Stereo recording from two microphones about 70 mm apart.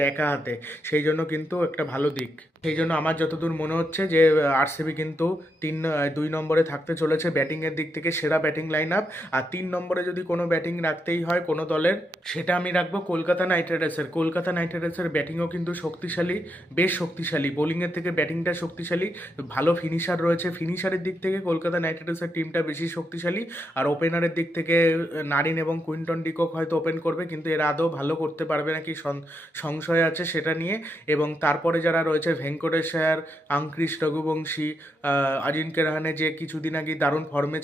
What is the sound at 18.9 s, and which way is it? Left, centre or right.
Speech, left.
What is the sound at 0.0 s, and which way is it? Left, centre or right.
A man's voice, left.